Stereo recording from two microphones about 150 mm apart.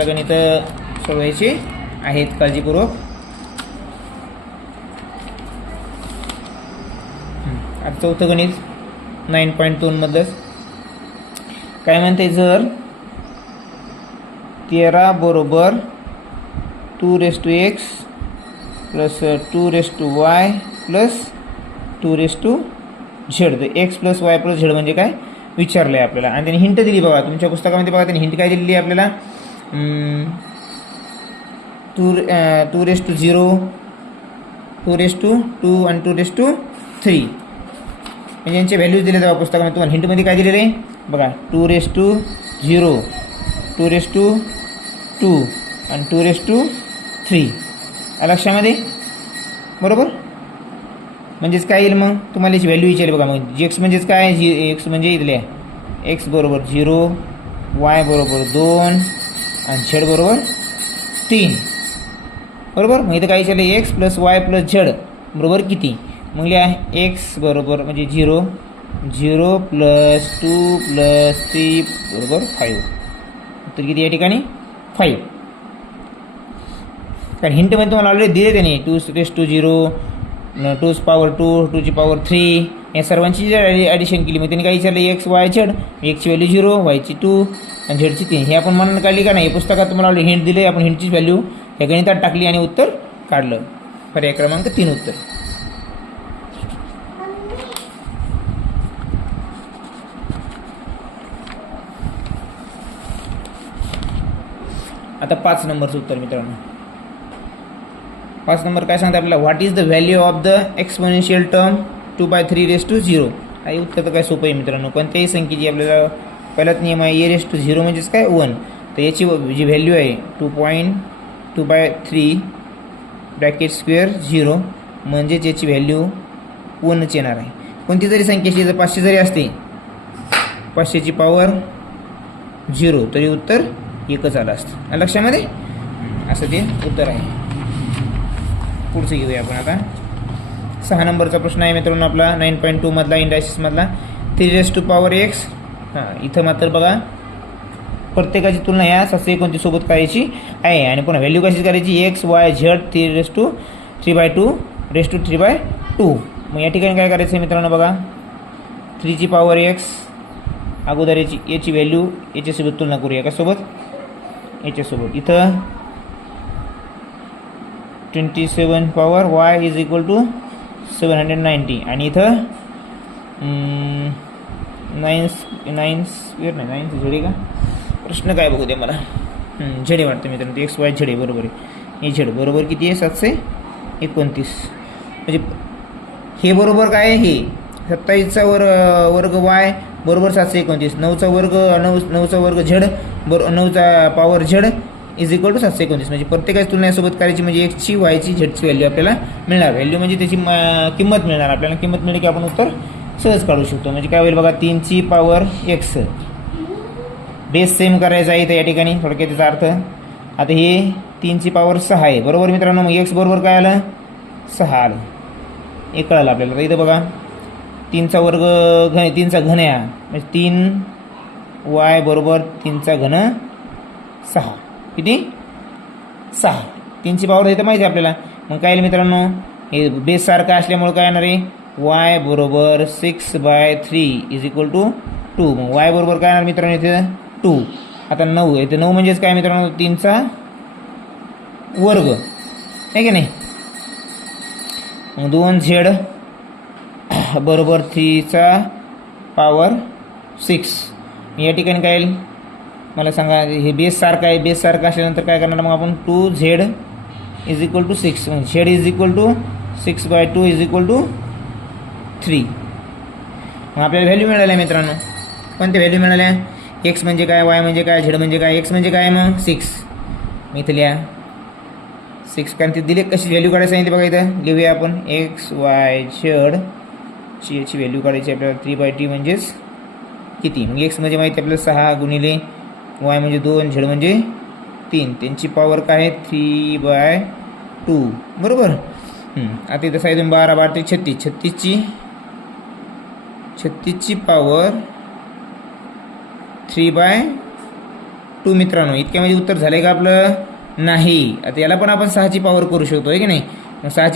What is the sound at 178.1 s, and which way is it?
A man's voice, 60° left (ahead or behind).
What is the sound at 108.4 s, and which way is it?
Speech, 60° left (ahead or behind).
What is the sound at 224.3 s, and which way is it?
Speech, 55° left (ahead or behind).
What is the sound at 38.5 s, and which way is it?
Speech, 90° left.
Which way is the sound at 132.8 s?
85° left.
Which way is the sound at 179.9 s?
90° left.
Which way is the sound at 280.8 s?
85° left.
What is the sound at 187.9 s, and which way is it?
Speech, 90° left.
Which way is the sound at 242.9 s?
55° left (ahead or behind).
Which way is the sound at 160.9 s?
45° left (ahead or behind).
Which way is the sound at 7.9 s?
65° left (ahead or behind).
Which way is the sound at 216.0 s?
55° left (ahead or behind).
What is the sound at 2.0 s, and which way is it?
Speech, 80° left.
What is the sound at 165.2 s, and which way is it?
Speech, 45° left (ahead or behind).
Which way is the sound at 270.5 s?
90° left.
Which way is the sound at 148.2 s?
45° left (ahead or behind).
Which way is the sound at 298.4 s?
90° left.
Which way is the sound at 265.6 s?
90° left.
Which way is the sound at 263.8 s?
55° left (ahead or behind).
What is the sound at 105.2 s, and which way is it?
A woman's voice, 60° left (ahead or behind).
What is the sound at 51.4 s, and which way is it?
Speech, 50° left (ahead or behind).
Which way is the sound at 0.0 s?
70° left (ahead or behind).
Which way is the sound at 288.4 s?
80° left.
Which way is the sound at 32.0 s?
90° left.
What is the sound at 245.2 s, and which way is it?
A man's voice, 55° left (ahead or behind).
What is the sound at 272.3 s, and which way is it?
A man's voice, 75° left (ahead or behind).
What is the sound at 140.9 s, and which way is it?
Speech, 70° left (ahead or behind).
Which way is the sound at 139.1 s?
90° left.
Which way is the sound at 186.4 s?
90° left.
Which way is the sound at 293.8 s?
90° left.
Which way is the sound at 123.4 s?
75° left (ahead or behind).